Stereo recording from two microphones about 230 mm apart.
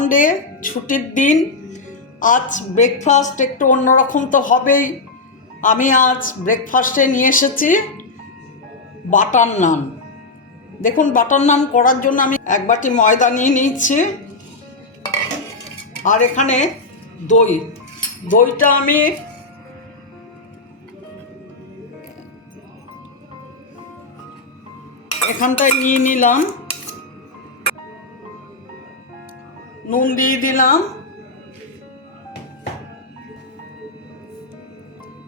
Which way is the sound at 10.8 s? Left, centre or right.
Left.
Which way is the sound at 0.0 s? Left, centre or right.
Left.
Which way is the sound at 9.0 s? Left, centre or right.
Left.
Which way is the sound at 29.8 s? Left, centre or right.
Left.